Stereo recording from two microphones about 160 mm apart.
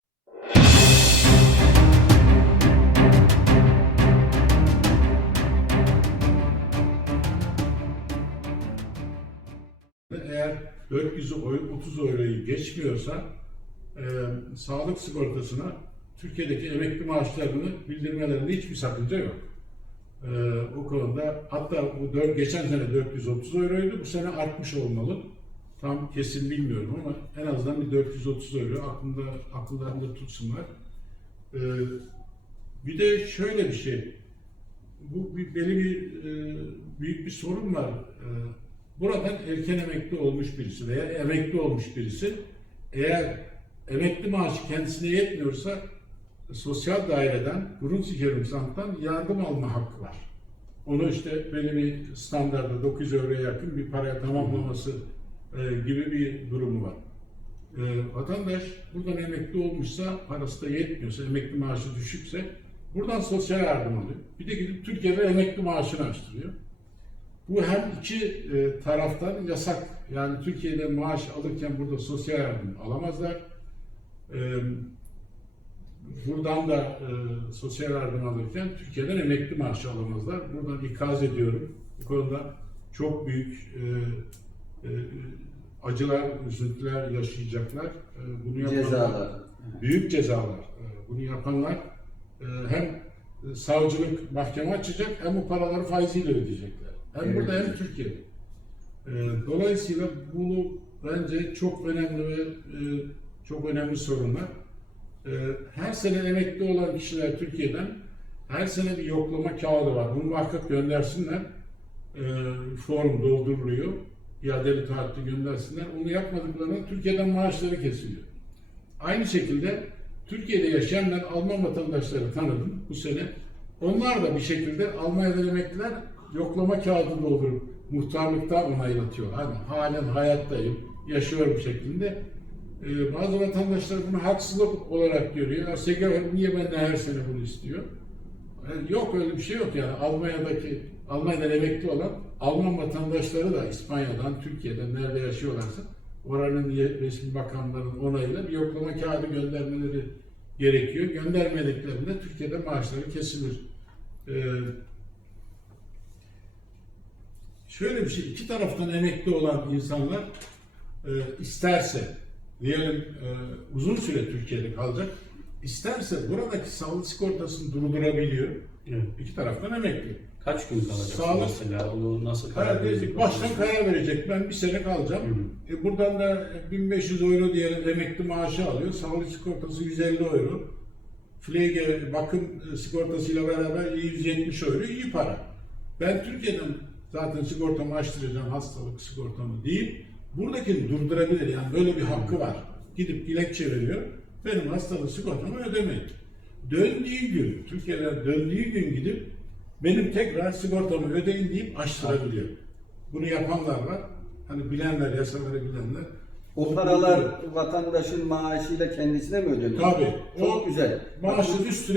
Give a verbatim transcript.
Eğer dört yüz otuz euroyu geçmiyorsa e, sağlık sigortasına Türkiye'deki emekli maaşlarını bildirmelerinde hiçbir sakınca yok. E, o konuda hatta bu dört, geçen sene dört yüz otuz euroydu, bu sene artmış olmalı. Tam kesin bilmiyorum ama en azından bir dört yüz otuz euro aklında, akıllarında tutsunlar. E, bir de şöyle bir şey, bu bir, belli bir e, büyük bir sorun var. E, Buradan erken emekli olmuş birisi veya emekli olmuş birisi eğer emekli maaşı kendisine yetmiyorsa sosyal daireden, Grundsicherungsamt'tan yardım alma hakkı var. Onu işte belli bir standarda dokuz yüz euroya yakın bir paraya tamamlaması e, gibi bir durumu var. E, vatandaş buradan emekli olmuşsa, parası da yetmiyorsa, emekli maaşı düşükse buradan sosyal yardım alıyor. Bir de gidip Türkiye'de emekli maaşını açtırıyor. Bu hem iki e, taraftan yasak, yani Türkiye'de maaş alırken burada sosyal yardım alamazlar. E, buradan da e, sosyal yardım alırken Türkiye'den emekli maaşı alamazlar. Buradan ikaz ediyorum. Bu konuda çok büyük e, e, acılar, üzüntüler yaşayacaklar. E, bunu yapanlar, cezalar. Büyük cezalar. E, bunu yapanlar e, hem savcılık mahkeme açacak hem bu paraları faiziyle ödeyecekler. Hem evet, burada hem Türkiye'de. E, dolayısıyla bu bence çok önemli ve e, çok önemli sorunlar. E, her sene emekli olan kişiler Türkiye'den her sene bir yoklama kağıdı var. Bunu muhakkak göndersinler. E, form dolduruluyor. İadeli taahhütü göndersinler. Onu yapmadıklarında Türkiye'den maaşları kesiliyor. Aynı şekilde Türkiye'de yaşayanlar, Alman vatandaşları tanıdım bu sene. Onlar da bir şekilde Almanya'da emekliler yoklama kağıdını doldurup muhtarlıkta onaylatıyor. Hani halen hayattayım, yaşıyorum şeklinde. Ee, bazı vatandaşlar bunu haksızlık olarak görüyor. S G K niye benden her sene bunu istiyor? Yani yok, öyle bir şey yok yani. Almanya'daki, Almanya'dan emekli olan Alman vatandaşları da İspanya'dan, Türkiye'den nerede yaşıyorlarsa oranın resmi bakanların onayıyla bir yoklama kağıdı göndermeleri gerekiyor. Göndermediklerinde Türkiye'de maaşları kesilir. Ee, şöyle bir şey, iki taraftan emekli olan insanlar e, isterse, diyelim e, uzun süre Türkiye'de kalacak, isterse buradaki sağlık sigortasını durdurabiliyor. Evet. İki taraftan emekli. Kaç gün kalacak sağlık, mesela? Onu nasıl karar verecek? Baştan karar verecek. Ben bir sene kalacağım. Hı hı. E, buradan da bin beş yüz euro diyelim emekli maaşı alıyor. Sağlık sigortası yüz elli euro. Pflege, bakım sigortasıyla beraber yüz yetmiş euro, iyi para. Ben Türkiye'den zaten sigortamı açtıracağım, hastalık sigortamı değil, buradakini durdurabilir. Yani böyle bir hakkı var. Gidip dilekçe veriyor. Benim hastalık sigortamı ödemeyin. Döndüğü gün, Türkiye'den döndüğü gün gidip benim tekrar sigortamı ödeyin deyip açtırabiliyor. Bunu yapanlar var. Hani bilenler, yasaları bilenler. O paralar vatandaşın maaşıyla kendisine mi ödeniyor? Tabii. Çok o güzel. Maaşın üstüne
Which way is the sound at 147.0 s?
15° right (ahead or behind).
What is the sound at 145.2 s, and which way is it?
A man's voice, 10° right (ahead or behind).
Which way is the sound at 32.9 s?
15° right (ahead or behind).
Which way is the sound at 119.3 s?
15° right (ahead or behind).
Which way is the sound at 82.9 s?
15° right (ahead or behind).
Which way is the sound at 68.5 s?
10° right (ahead or behind).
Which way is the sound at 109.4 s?
10° right (ahead or behind).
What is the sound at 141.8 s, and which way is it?
A man's voice, 10° right (ahead or behind).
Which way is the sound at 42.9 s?
15° right (ahead or behind).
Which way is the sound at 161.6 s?
10° right (ahead or behind).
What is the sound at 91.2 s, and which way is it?
A man's voice, 15° right (ahead or behind).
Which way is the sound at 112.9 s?
10° right (ahead or behind).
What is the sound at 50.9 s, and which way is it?
A man's voice, 10° right (ahead or behind).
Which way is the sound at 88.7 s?
15° left (ahead or behind).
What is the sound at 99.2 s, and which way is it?
A man's voice, 10° right (ahead or behind).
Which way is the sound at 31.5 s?
10° right (ahead or behind).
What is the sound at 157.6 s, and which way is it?
A man's voice, 15° right (ahead or behind).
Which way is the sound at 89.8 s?
10° right (ahead or behind).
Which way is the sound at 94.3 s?
5° right (ahead or behind).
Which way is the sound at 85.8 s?
15° right (ahead or behind).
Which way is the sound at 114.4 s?
10° right (ahead or behind).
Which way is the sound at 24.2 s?
10° right (ahead or behind).